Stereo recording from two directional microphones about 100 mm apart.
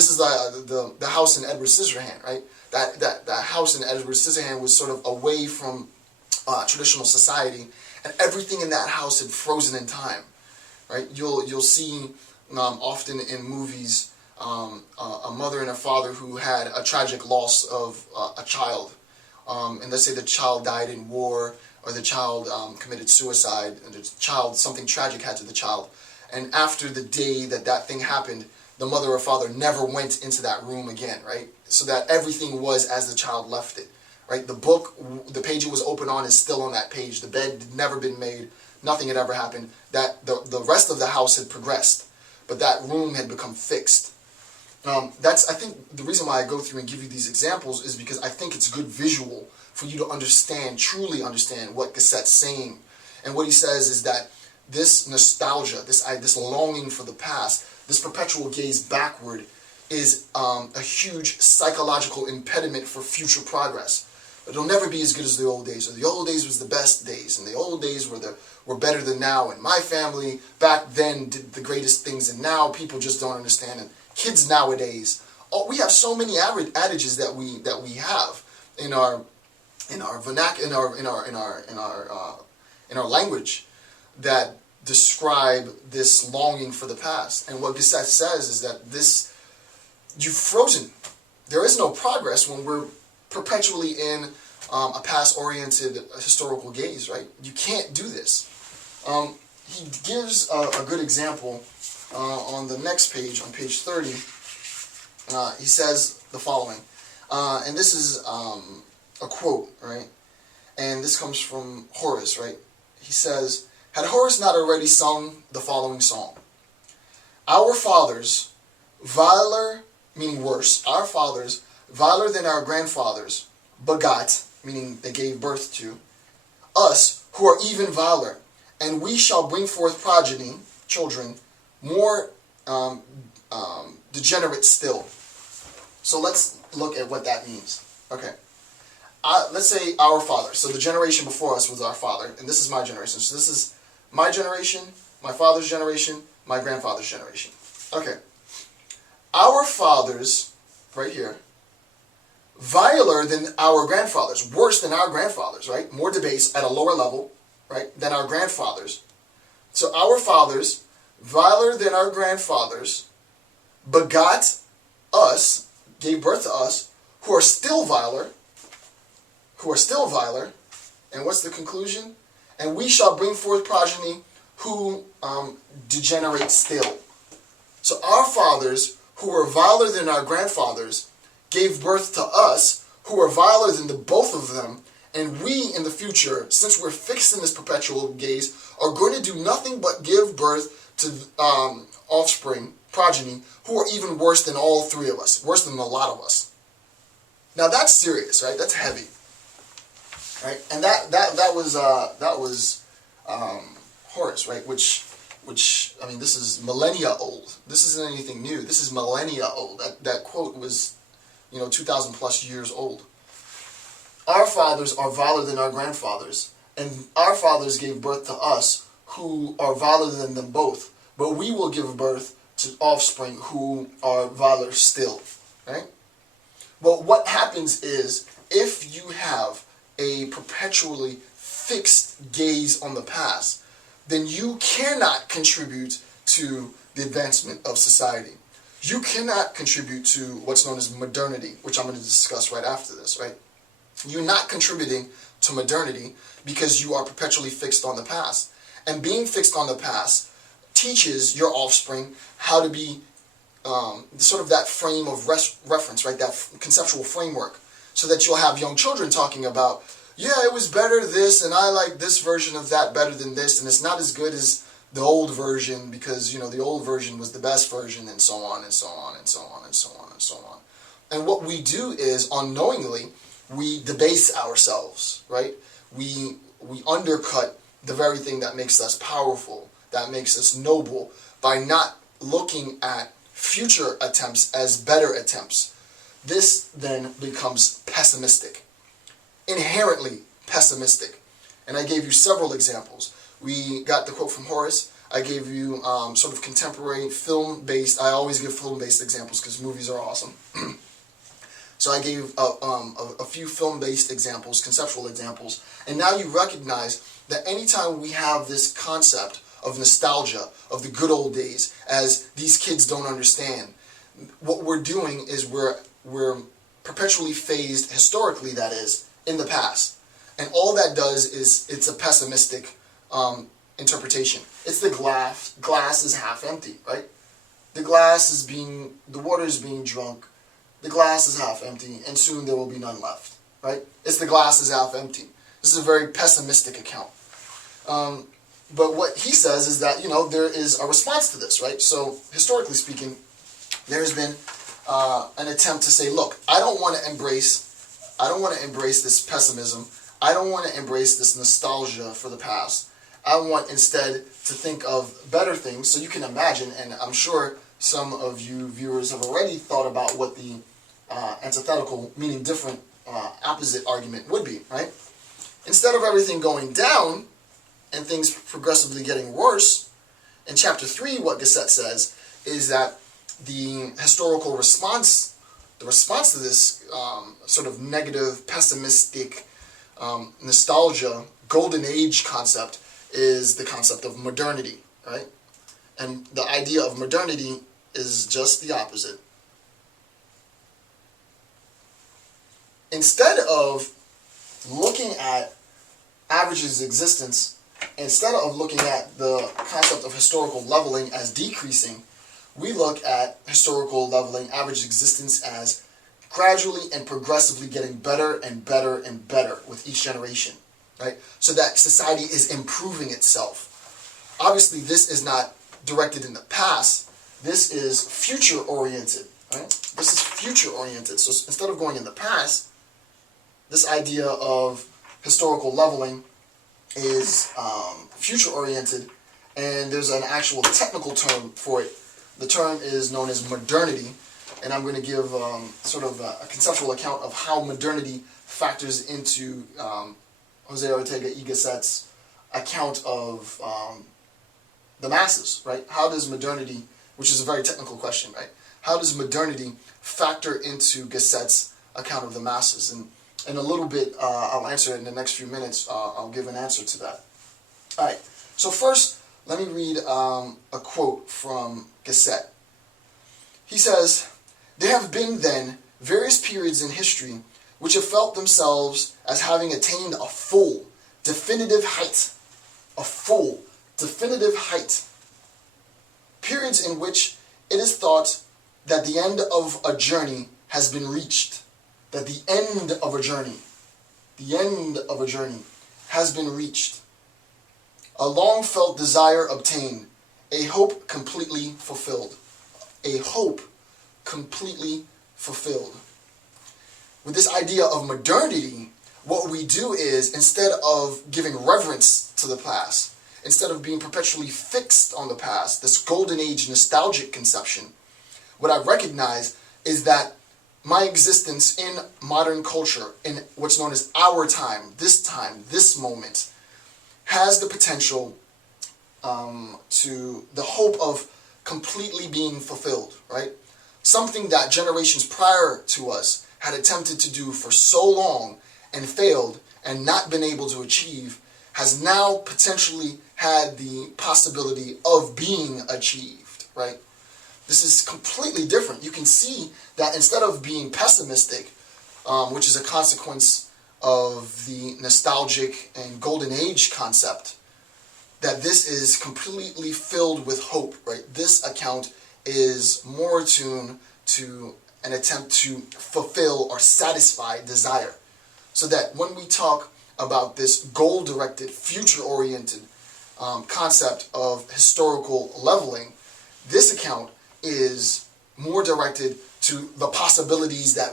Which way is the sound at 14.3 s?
5° left (ahead or behind).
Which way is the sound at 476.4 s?
5° left (ahead or behind).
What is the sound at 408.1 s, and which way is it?
A man's voice, 5° right (ahead or behind).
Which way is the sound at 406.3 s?
5° left (ahead or behind).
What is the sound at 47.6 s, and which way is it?
Speech, 5° left (ahead or behind).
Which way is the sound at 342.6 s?
10° left (ahead or behind).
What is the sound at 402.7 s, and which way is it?
Speech, 5° left (ahead or behind).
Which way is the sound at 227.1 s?
5° left (ahead or behind).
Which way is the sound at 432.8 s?
5° left (ahead or behind).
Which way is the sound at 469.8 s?
5° left (ahead or behind).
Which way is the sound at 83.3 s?
Centre (ahead or behind).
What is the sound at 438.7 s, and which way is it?
Speech, 5° left (ahead or behind).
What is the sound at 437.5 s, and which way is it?
Speech, 15° right (ahead or behind).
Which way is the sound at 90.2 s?
10° left (ahead or behind).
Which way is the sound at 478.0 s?
5° left (ahead or behind).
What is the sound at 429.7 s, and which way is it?
Speech, 5° left (ahead or behind).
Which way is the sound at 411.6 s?
5° left (ahead or behind).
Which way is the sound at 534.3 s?
5° left (ahead or behind).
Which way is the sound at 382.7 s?
5° left (ahead or behind).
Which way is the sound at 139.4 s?
5° left (ahead or behind).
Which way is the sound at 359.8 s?
15° right (ahead or behind).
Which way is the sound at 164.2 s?
5° left (ahead or behind).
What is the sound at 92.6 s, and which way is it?
Speech, 15° right (ahead or behind).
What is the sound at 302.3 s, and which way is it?
Speech, 5° left (ahead or behind).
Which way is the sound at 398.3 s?
5° left (ahead or behind).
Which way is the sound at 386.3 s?
5° left (ahead or behind).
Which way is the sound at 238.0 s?
5° left (ahead or behind).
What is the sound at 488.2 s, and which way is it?
Speech, 5° left (ahead or behind).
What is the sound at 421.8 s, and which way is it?
Speech, 5° left (ahead or behind).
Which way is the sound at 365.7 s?
10° left (ahead or behind).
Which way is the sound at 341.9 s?
10° right (ahead or behind).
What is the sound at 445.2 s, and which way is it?
Speech, 20° right (ahead or behind).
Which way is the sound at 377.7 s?
5° left (ahead or behind).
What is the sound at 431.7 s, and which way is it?
Speech, 20° right (ahead or behind).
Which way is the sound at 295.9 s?
5° left (ahead or behind).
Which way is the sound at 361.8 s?
5° left (ahead or behind).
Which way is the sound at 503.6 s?
15° right (ahead or behind).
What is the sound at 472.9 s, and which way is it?
Speech, 5° left (ahead or behind).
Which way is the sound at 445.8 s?
5° left (ahead or behind).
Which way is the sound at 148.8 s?
10° left (ahead or behind).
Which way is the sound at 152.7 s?
5° left (ahead or behind).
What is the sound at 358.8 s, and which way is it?
A man's voice, 10° right (ahead or behind).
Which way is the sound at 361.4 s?
20° right (ahead or behind).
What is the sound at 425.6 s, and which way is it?
A man's voice, centre (ahead or behind).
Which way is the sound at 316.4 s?
Centre (ahead or behind).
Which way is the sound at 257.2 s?
5° left (ahead or behind).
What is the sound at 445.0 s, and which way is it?
Speech, centre (ahead or behind).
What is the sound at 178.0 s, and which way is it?
Speech, 5° left (ahead or behind).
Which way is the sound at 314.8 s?
5° left (ahead or behind).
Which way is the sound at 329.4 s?
Centre (ahead or behind).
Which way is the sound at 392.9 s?
5° left (ahead or behind).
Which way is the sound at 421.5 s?
15° right (ahead or behind).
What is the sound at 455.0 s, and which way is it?
Speech, 5° left (ahead or behind).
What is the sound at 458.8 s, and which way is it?
Speech, centre (ahead or behind).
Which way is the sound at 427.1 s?
5° right (ahead or behind).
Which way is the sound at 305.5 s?
5° left (ahead or behind).